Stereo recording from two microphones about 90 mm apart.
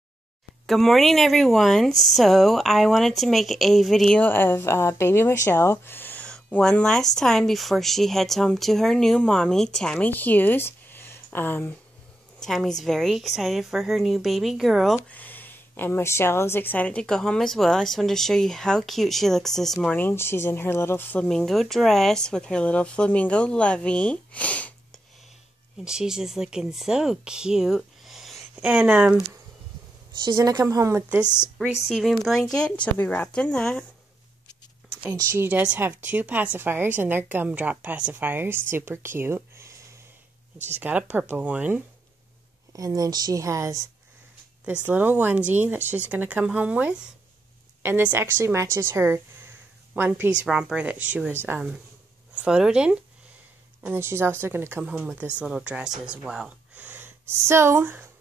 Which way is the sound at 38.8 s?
25° right (ahead or behind).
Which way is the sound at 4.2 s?
25° left (ahead or behind).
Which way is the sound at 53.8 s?
25° right (ahead or behind).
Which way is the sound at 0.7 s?
5° left (ahead or behind).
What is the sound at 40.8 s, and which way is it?
Speech, 20° right (ahead or behind).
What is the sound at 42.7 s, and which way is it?
Speech, 40° right (ahead or behind).